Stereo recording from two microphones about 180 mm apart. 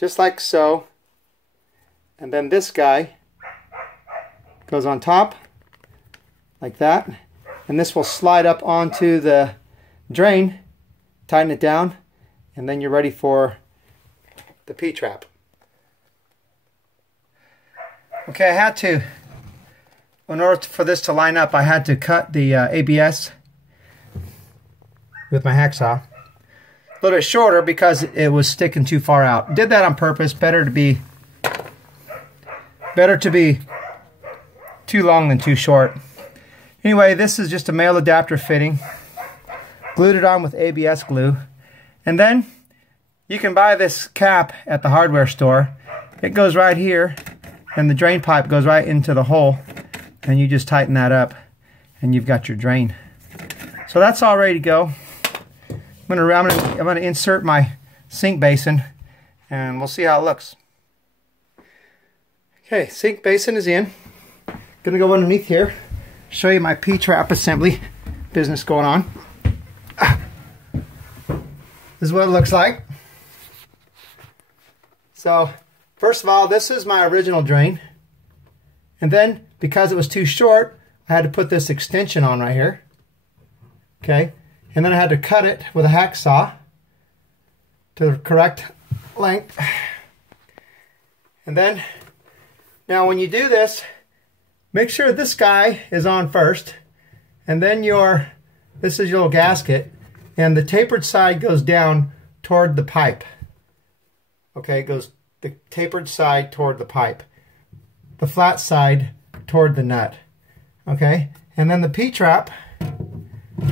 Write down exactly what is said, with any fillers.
just like so. And then this guy goes on top like that. And this will slide up onto the drain, tighten it down, and then you're ready for the P-trap. Okay, I had to, in order for this to line up, I had to cut the uh, A B S with my hacksaw. A little bit shorter because it was sticking too far out. Did that on purpose. Better to be better to be too long than too short. Anyway, this is just a male adapter fitting. Glued it on with A B S glue. And then you can buy this cap at the hardware store. It goes right here, and the drain pipe goes right into the hole, and you just tighten that up and you've got your drain. So that's all ready to go. I'm gonna, I'm gonna, I'm gonna insert my sink basin and we'll see how it looks. Okay, sink basin is in. Gonna go underneath here, show you my P-trap assembly business going on. This is what it looks like. So, first of all, this is my original drain. And then, because it was too short, I had to put this extension on right here. Okay, and then I had to cut it with a hacksaw to the correct length. And then, now when you do this, make sure this guy is on first. And then your, this is your little gasket. And the tapered side goes down toward the pipe. Okay, it goes the tapered side toward the pipe. The flat side toward the nut. Okay, and then the P-trap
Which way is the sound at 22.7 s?
5° right (ahead or behind).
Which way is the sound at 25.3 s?
Centre (ahead or behind).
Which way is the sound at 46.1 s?
10° left (ahead or behind).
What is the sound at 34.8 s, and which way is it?
Speech, centre (ahead or behind).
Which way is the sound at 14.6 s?
Centre (ahead or behind).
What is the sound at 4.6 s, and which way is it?
Speech, centre (ahead or behind).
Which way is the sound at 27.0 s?
5° right (ahead or behind).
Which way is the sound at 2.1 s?
Centre (ahead or behind).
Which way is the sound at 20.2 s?
Centre (ahead or behind).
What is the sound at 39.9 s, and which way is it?
Speech, 25° left (ahead or behind).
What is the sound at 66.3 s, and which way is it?
Speech, 10° right (ahead or behind).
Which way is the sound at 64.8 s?
15° left (ahead or behind).